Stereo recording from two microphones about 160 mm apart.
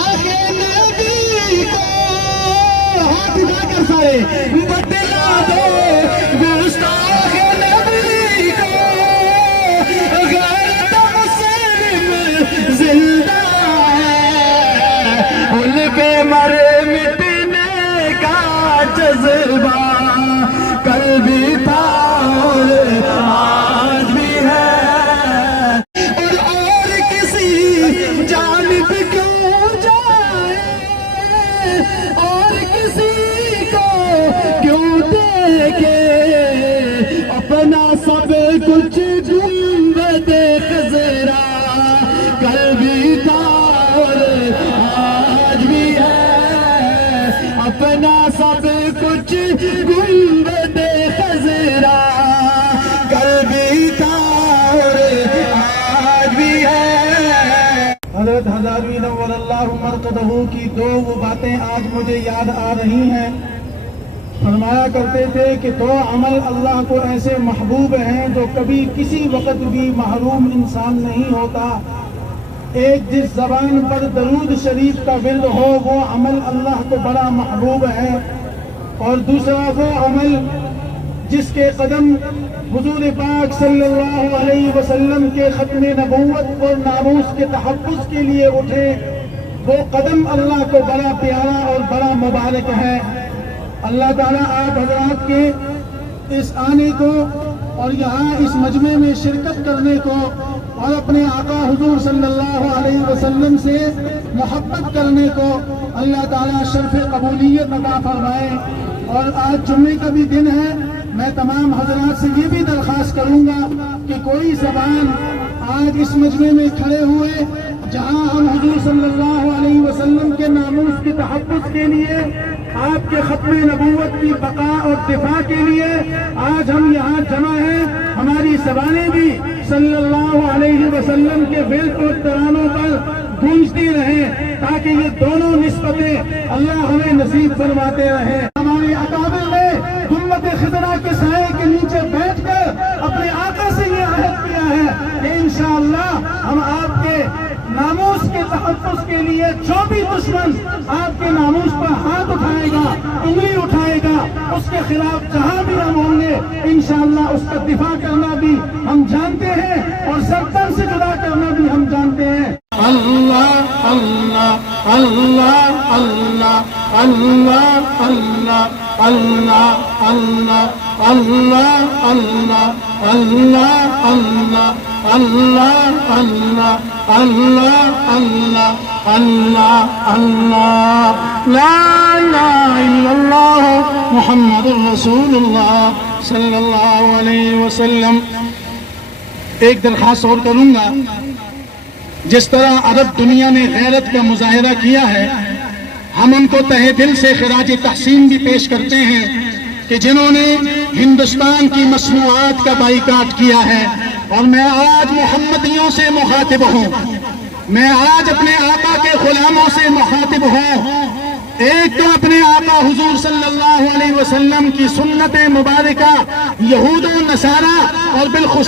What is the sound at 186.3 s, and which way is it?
Music, 90° right.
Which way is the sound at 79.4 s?
50° right (ahead or behind).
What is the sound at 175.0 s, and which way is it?
Music, 90° right.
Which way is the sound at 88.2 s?
50° right (ahead or behind).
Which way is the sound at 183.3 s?
20° right (ahead or behind).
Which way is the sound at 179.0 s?
50° right (ahead or behind).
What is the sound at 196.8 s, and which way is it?
A man's voice, 90° right.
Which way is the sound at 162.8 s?
90° right.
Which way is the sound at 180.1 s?
15° right (ahead or behind).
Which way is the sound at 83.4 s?
50° right (ahead or behind).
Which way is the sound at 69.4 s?
50° right (ahead or behind).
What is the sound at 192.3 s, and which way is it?
Music, 90° right.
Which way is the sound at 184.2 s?
50° right (ahead or behind).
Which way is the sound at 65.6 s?
55° right (ahead or behind).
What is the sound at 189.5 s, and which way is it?
Music, 90° right.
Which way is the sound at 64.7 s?
55° right (ahead or behind).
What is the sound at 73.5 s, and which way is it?
A man's voice, 45° right (ahead or behind).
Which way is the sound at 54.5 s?
60° right (ahead or behind).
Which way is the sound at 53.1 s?
55° right (ahead or behind).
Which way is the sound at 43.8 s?
70° right (ahead or behind).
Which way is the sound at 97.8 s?
25° right (ahead or behind).